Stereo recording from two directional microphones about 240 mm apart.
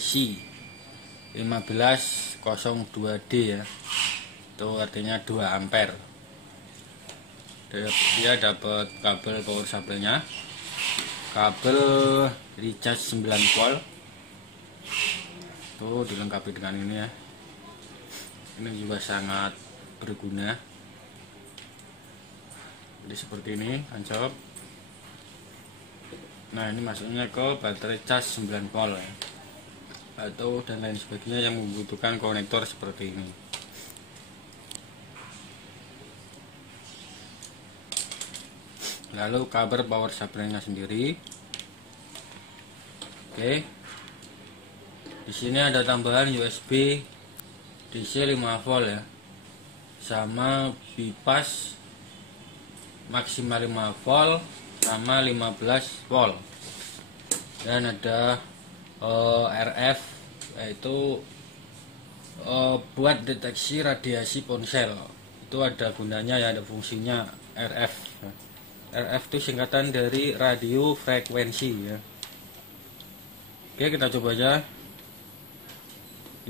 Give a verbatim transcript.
C lima belas nol dua D ya, itu artinya dua ampere. Dia dapat kabel power supply-nya, kabel recharge sembilan volt, tuh dilengkapi dengan ini ya. Ini juga sangat berguna. Jadi seperti ini tancap. Nah, ini masuknya ke baterai cas sembilan volt ya, atau dan lain sebagainya yang membutuhkan konektor seperti ini. Lalu kabel power supply-nya sendiri. Oke. Di sini ada tambahan U S B D C lima volt ya, sama bipas maksimal lima volt sama lima belas volt. Dan ada uh, R F, yaitu uh, buat deteksi radiasi ponsel. Itu ada gunanya ya, ada fungsinya R F. R F itu singkatan dari radio frekuensi ya. Oke, kita coba aja.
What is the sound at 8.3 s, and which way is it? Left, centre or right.
Speech, left.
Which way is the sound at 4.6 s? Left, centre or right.
Left.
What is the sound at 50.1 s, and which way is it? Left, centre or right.
Speech, left.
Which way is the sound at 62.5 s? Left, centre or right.
Left.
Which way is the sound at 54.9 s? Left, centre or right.
Left.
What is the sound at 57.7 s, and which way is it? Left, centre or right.
Speech, left.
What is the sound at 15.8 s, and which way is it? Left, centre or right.
Speech, left.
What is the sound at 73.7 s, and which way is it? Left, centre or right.
Speech, left.